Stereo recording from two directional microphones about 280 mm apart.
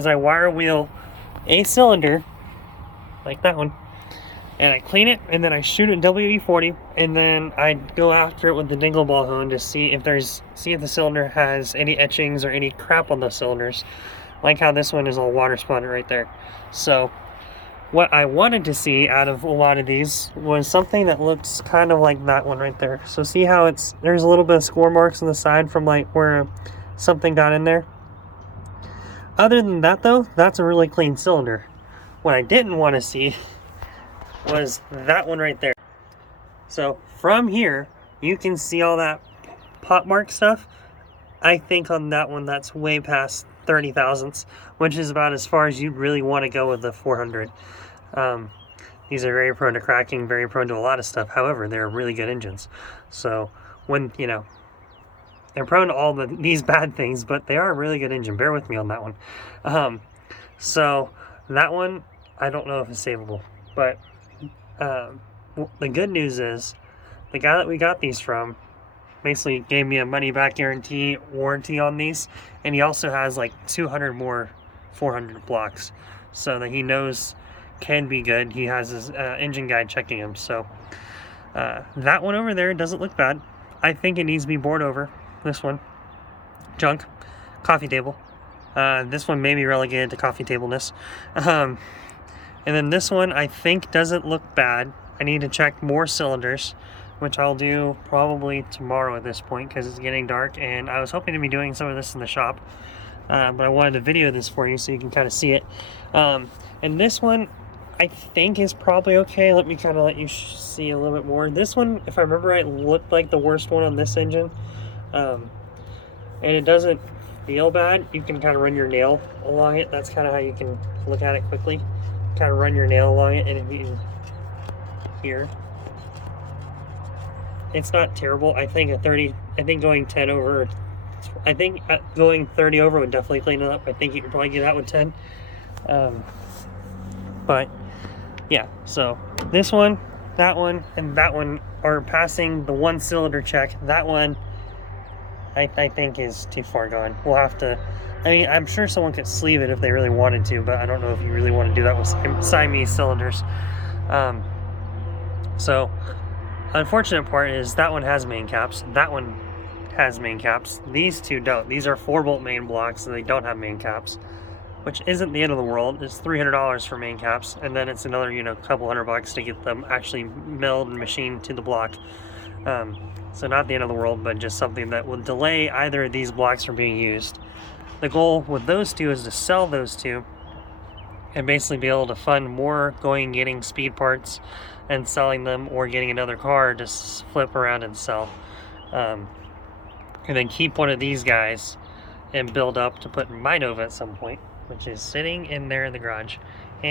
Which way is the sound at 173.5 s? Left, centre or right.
Centre.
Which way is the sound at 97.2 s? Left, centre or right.
Centre.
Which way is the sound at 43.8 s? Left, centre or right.
Centre.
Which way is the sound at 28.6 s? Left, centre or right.
Centre.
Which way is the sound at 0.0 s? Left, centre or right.
Centre.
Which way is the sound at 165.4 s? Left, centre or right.
Centre.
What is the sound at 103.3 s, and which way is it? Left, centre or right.
Speech, left.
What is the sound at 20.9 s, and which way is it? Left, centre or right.
Speech, centre.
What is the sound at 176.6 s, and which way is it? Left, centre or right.
Speech, centre.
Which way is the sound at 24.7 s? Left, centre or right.
Centre.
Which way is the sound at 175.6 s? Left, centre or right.
Left.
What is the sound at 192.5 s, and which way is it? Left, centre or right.
Speech, centre.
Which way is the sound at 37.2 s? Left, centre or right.
Centre.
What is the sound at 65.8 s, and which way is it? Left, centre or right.
Speech, centre.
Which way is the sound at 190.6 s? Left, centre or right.
Centre.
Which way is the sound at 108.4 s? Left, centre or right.
Centre.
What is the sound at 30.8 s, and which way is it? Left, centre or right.
Speech, centre.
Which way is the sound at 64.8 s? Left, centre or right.
Centre.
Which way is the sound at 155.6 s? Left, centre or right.
Centre.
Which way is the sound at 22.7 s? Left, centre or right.
Centre.